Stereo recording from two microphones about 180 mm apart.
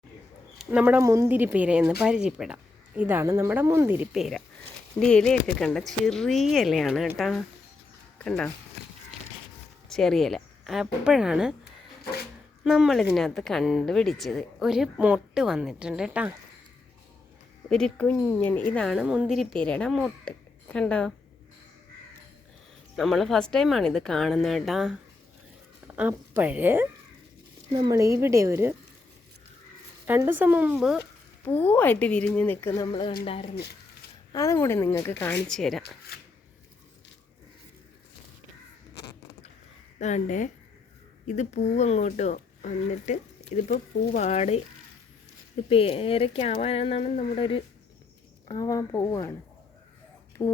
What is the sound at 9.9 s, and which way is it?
Speech, centre (ahead or behind).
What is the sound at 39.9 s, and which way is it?
Speech, 40° left (ahead or behind).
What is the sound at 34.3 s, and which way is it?
Speech, 15° left (ahead or behind).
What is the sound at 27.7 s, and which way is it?
Speech, 20° right (ahead or behind).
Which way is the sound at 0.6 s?
5° right (ahead or behind).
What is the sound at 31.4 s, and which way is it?
Speech, 10° left (ahead or behind).